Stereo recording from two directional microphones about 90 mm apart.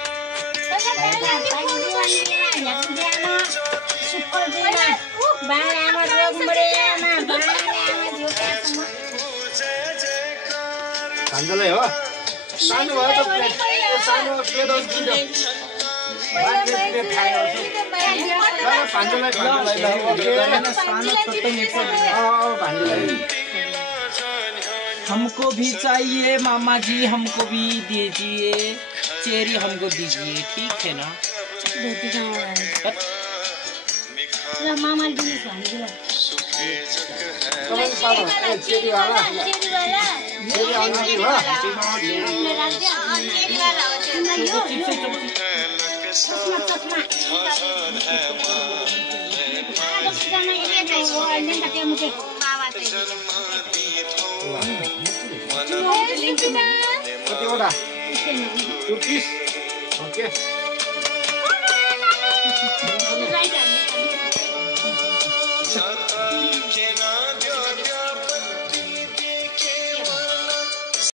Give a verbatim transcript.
बाँडामा रोग मरेमा बाँडामा झोकासम्म खान्छलै हो सानो भयो त प्लेट सानो प्लेट हो दिन्छ बाँडले प्लेट खायो ल भान्जलाई भान्जलाई ओके सानो छोटो मिक्सर अ भान्जलाई हमको भी चाहिए मामा जी हमको भी दीजिए चेरी हमको दीजिए ठीक है ना धोती कहाँ ल मामा दिनु भन्छु तपाईं सानो ए चेरी वाला चेरी वाला चेरी आउनु कि हो चेरी वाला हो कतिवटा तुर्किस ओके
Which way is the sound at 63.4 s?
50° right (ahead or behind).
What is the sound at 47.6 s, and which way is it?
Music, 90° right.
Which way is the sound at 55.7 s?
45° right (ahead or behind).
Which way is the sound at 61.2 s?
35° right (ahead or behind).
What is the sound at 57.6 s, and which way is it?
Speech, 40° right (ahead or behind).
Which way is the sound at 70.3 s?
40° right (ahead or behind).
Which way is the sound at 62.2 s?
20° right (ahead or behind).